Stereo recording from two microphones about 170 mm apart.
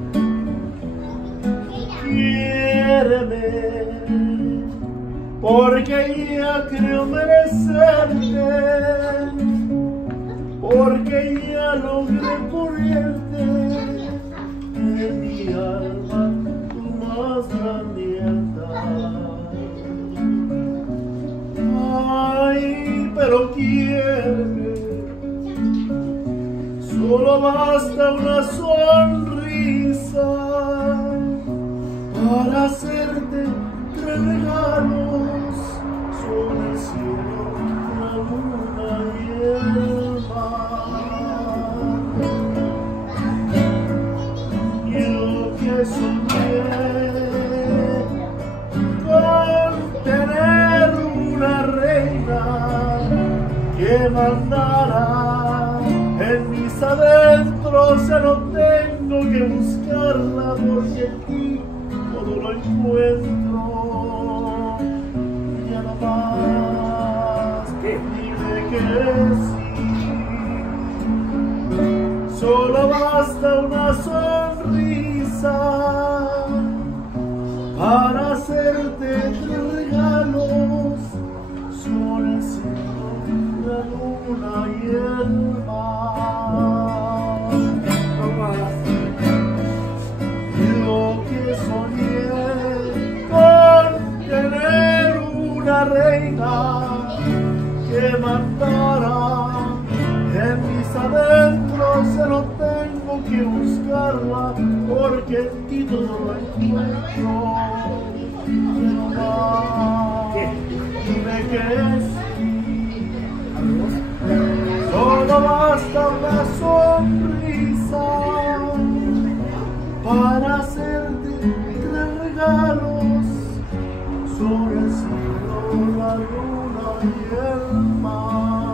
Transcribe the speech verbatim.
Quiéreme, porque ya creo merecerte, porque ya logré ponerte en mi alma tu más grande altar. Ay, pero quiéreme, solo basta una sonrisa para hacerte tres regalos: son el cielo, la luna y el mar. Y lo que soñé con tener una reina que mandara en mis adentros, ya no tengo que buscarla, porque en ti todo lo encuentro. Ya no más dime que sí, solo basta una sonrisa para hacerte tres regalos: son el cielo, la luna y el mar. No más. Y lo que soñé con tener una reina que mandara en mis adentros, ya no tengo que buscarla, porque en ti todo lo encuentro. Pero más, dime que sí, solo basta una sonrisa para hacerte tres regalos: son el cielo, la luna y el mar.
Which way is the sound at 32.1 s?
Centre (ahead or behind).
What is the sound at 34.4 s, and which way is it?
Music, centre (ahead or behind).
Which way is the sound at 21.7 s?
Centre (ahead or behind).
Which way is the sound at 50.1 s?
Centre (ahead or behind).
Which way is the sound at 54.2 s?
Centre (ahead or behind).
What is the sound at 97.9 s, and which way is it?
Music, centre (ahead or behind).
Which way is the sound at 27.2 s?
Centre (ahead or behind).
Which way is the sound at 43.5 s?
Centre (ahead or behind).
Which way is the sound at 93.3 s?
5° left (ahead or behind).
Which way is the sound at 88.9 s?
Centre (ahead or behind).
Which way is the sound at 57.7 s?
Centre (ahead or behind).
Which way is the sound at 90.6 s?
5° left (ahead or behind).